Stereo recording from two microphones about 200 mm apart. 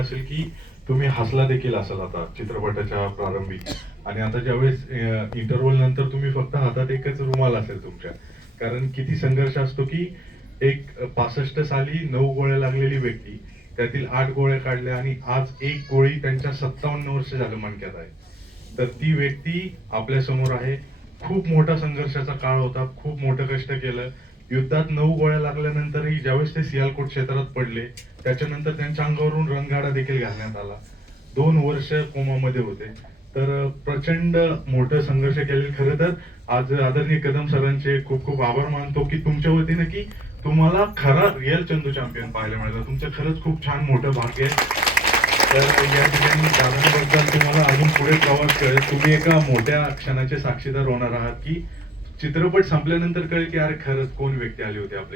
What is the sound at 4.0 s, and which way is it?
A man's voice, 50° right (ahead or behind).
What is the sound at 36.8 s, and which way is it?
A man's voice, 50° right (ahead or behind).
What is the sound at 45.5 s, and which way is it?
A man's voice, 50° right (ahead or behind).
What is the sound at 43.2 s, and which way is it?
A man's voice, 50° right (ahead or behind).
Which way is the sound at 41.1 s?
45° right (ahead or behind).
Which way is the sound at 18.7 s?
50° right (ahead or behind).